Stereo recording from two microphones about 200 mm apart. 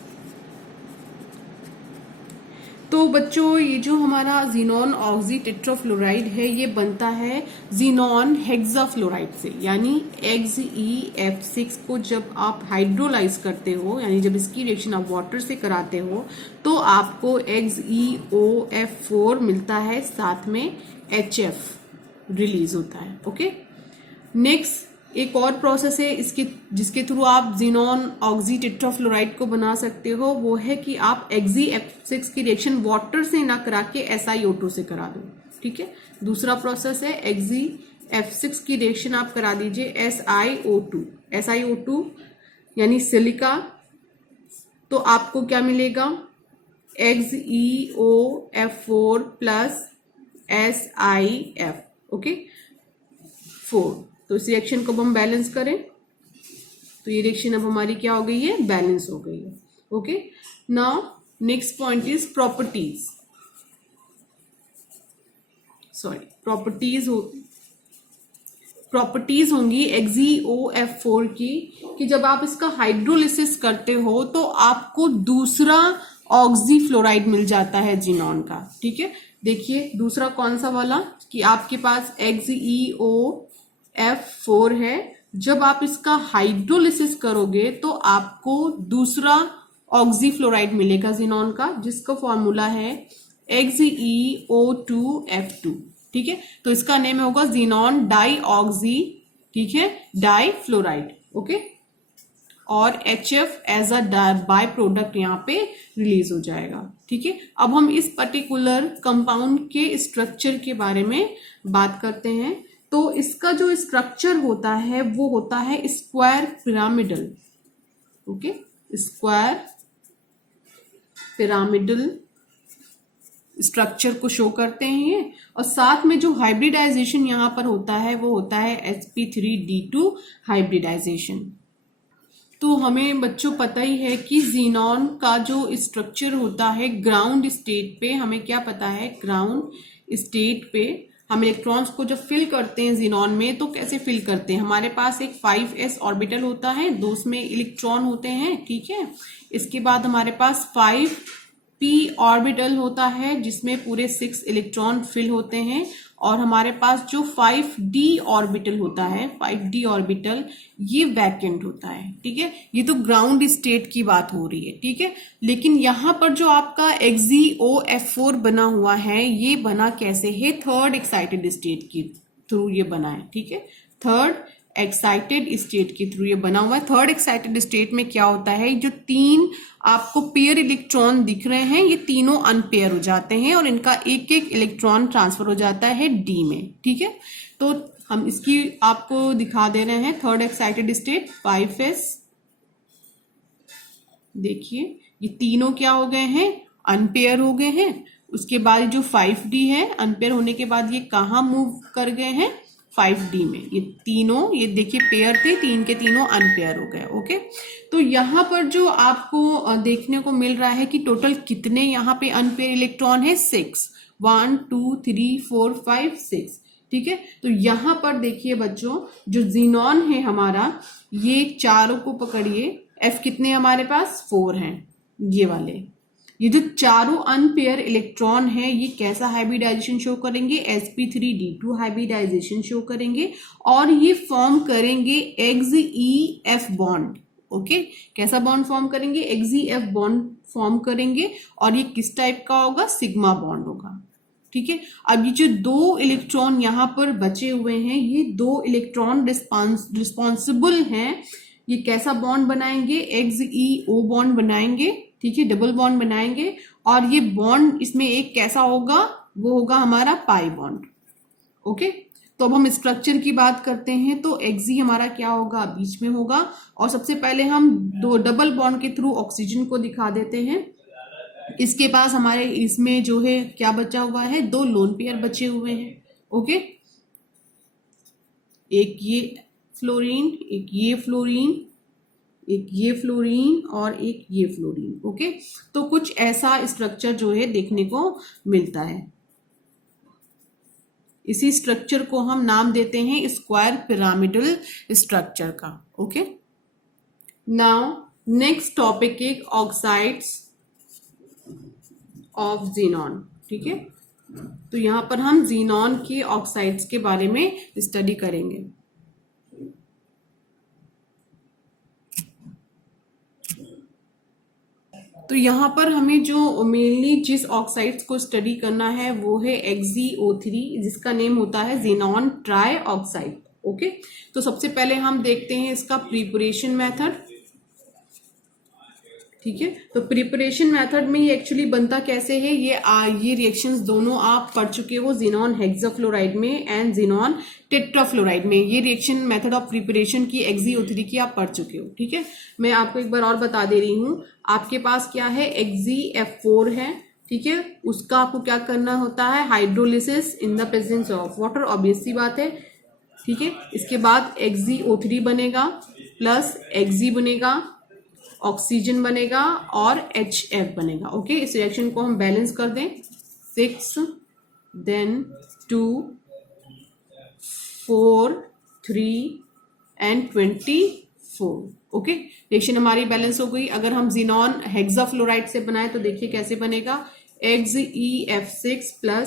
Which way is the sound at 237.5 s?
45° right (ahead or behind).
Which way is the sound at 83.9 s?
25° right (ahead or behind).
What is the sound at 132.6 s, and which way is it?
A woman's voice, 30° right (ahead or behind).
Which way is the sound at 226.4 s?
35° right (ahead or behind).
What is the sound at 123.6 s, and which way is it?
Speech, 40° right (ahead or behind).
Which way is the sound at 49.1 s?
25° right (ahead or behind).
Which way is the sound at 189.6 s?
35° right (ahead or behind).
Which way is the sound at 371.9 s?
35° right (ahead or behind).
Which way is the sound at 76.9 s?
30° right (ahead or behind).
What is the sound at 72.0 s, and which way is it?
A woman's voice, 25° right (ahead or behind).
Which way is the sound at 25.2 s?
30° right (ahead or behind).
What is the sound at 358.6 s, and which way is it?
A woman's voice, 25° right (ahead or behind).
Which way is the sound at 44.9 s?
25° right (ahead or behind).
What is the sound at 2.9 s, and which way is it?
A woman's voice, 35° right (ahead or behind).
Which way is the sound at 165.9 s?
35° right (ahead or behind).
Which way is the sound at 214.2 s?
40° right (ahead or behind).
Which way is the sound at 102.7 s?
30° right (ahead or behind).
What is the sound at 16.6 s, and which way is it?
A woman's voice, 25° right (ahead or behind).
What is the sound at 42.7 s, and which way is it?
Speech, 25° right (ahead or behind).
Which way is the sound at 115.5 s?
30° right (ahead or behind).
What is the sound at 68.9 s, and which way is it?
A woman's voice, 30° right (ahead or behind).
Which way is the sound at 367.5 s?
30° right (ahead or behind).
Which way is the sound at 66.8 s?
30° right (ahead or behind).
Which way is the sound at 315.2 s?
55° right (ahead or behind).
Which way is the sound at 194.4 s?
30° right (ahead or behind).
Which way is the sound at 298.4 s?
30° right (ahead or behind).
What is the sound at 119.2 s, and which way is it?
Speech, 30° right (ahead or behind).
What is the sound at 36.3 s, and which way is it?
Speech, 25° right (ahead or behind).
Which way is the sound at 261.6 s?
35° right (ahead or behind).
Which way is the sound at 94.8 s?
25° right (ahead or behind).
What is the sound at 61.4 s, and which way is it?
Speech, 30° right (ahead or behind).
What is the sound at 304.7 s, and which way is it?
Speech, 30° right (ahead or behind).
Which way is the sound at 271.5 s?
40° right (ahead or behind).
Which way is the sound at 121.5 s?
25° right (ahead or behind).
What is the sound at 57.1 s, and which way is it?
A woman's voice, 25° right (ahead or behind).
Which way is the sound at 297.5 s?
40° right (ahead or behind).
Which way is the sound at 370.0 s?
35° right (ahead or behind).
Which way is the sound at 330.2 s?
30° right (ahead or behind).